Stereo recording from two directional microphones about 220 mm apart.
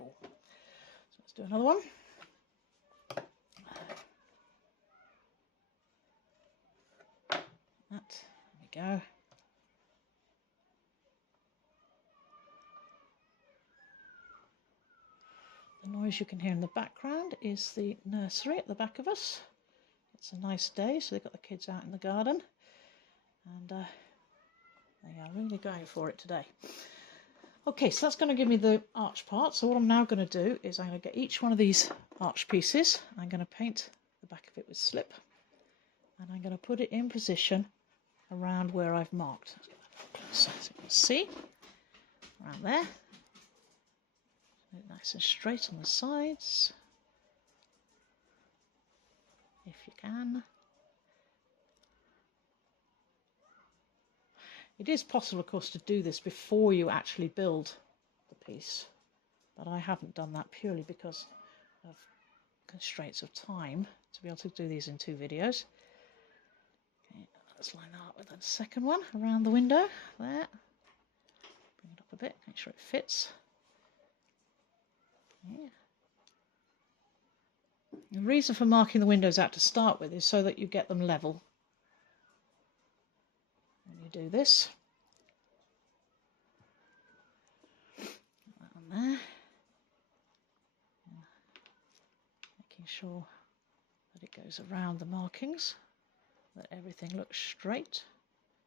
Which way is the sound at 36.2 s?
40° left (ahead or behind).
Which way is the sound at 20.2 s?
45° left (ahead or behind).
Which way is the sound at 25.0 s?
45° left (ahead or behind).